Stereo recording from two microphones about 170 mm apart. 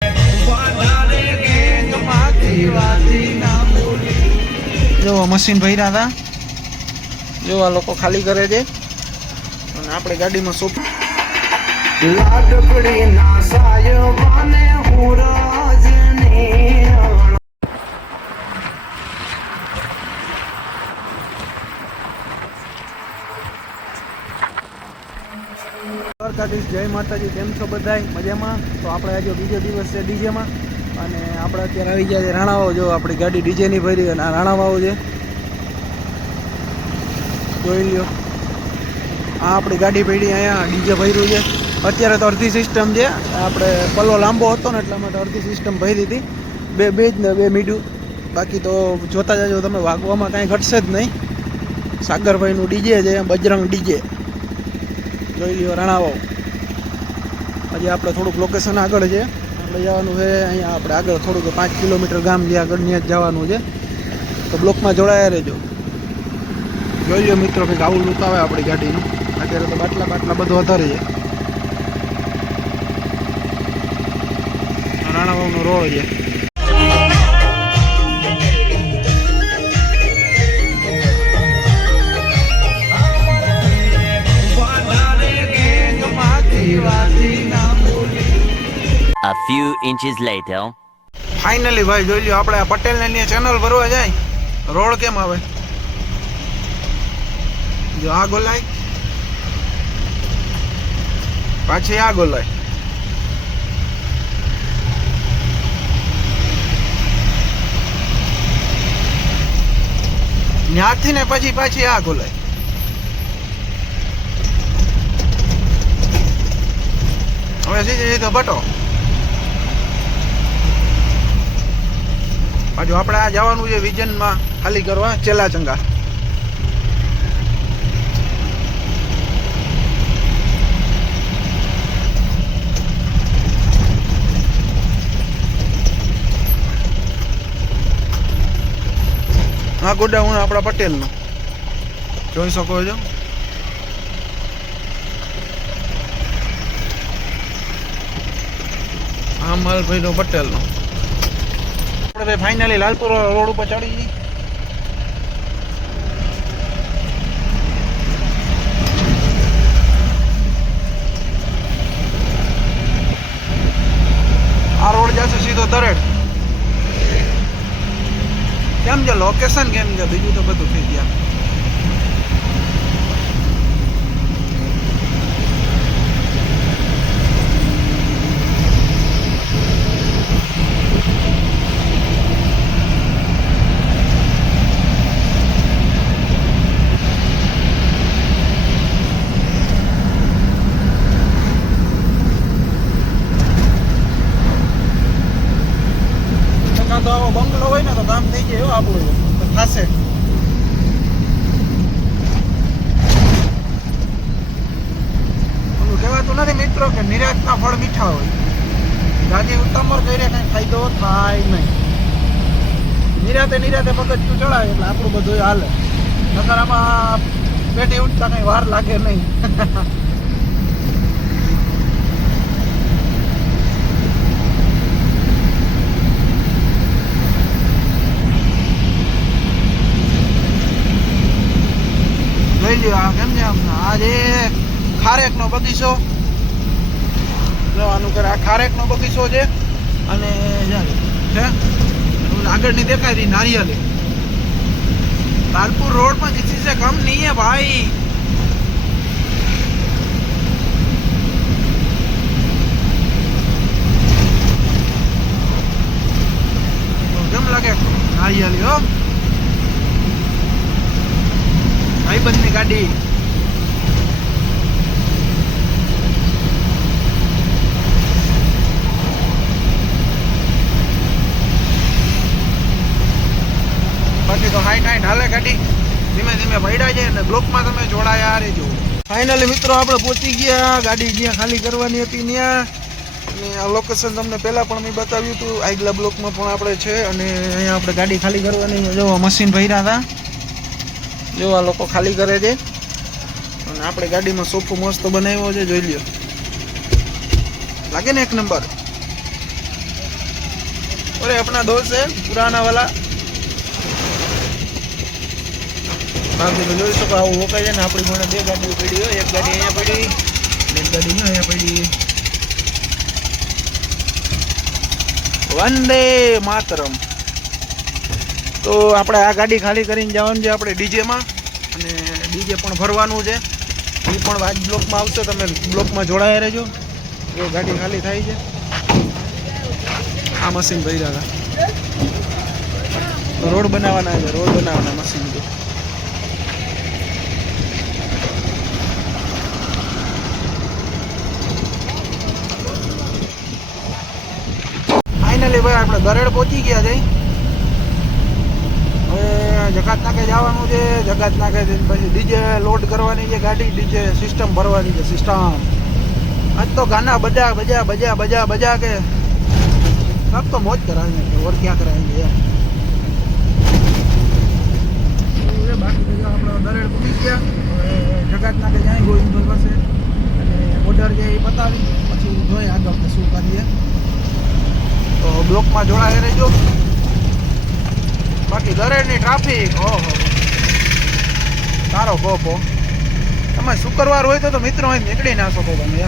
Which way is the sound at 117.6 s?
5° right (ahead or behind).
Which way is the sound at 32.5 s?
5° left (ahead or behind).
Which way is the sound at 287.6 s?
5° left (ahead or behind).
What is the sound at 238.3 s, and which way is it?
Speech, centre (ahead or behind).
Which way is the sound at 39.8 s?
5° right (ahead or behind).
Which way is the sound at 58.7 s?
25° right (ahead or behind).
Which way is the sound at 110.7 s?
Centre (ahead or behind).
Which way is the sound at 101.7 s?
5° right (ahead or behind).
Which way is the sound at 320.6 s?
5° right (ahead or behind).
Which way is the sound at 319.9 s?
25° right (ahead or behind).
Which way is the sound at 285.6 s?
Centre (ahead or behind).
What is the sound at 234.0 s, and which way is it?
Speech, 20° right (ahead or behind).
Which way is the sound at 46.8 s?
20° left (ahead or behind).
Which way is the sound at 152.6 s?
10° right (ahead or behind).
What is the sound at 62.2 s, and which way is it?
Speech, 10° right (ahead or behind).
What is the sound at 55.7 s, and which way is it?
Speech, centre (ahead or behind).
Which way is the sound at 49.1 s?
5° left (ahead or behind).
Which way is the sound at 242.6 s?
10° right (ahead or behind).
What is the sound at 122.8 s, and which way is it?
Speech, 5° right (ahead or behind).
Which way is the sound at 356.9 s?
5° left (ahead or behind).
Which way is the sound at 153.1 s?
35° right (ahead or behind).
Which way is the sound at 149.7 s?
10° left (ahead or behind).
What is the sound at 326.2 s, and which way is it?
Speech, 35° right (ahead or behind).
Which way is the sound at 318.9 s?
15° right (ahead or behind).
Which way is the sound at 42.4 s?
Centre (ahead or behind).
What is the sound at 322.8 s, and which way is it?
Speech, 5° right (ahead or behind).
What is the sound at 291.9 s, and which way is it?
Speech, 15° right (ahead or behind).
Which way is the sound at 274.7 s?
5° left (ahead or behind).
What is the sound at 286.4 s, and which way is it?
Speech, 15° right (ahead or behind).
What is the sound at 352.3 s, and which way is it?
Speech, 15° left (ahead or behind).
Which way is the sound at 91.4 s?
Centre (ahead or behind).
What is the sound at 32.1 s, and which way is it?
Speech, 20° left (ahead or behind).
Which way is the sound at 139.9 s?
5° right (ahead or behind).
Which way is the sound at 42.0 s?
15° right (ahead or behind).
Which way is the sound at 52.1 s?
5° left (ahead or behind).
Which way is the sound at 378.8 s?
Centre (ahead or behind).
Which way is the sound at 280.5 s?
5° right (ahead or behind).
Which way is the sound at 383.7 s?
5° right (ahead or behind).